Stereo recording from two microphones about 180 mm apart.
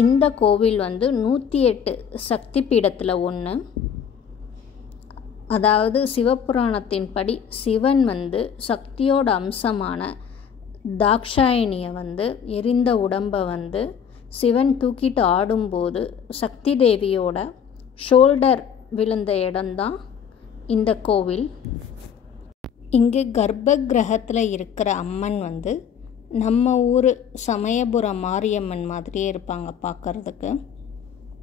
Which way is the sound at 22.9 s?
35° left (ahead or behind).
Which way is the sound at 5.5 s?
30° left (ahead or behind).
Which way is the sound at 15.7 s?
30° left (ahead or behind).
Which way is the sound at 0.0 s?
30° left (ahead or behind).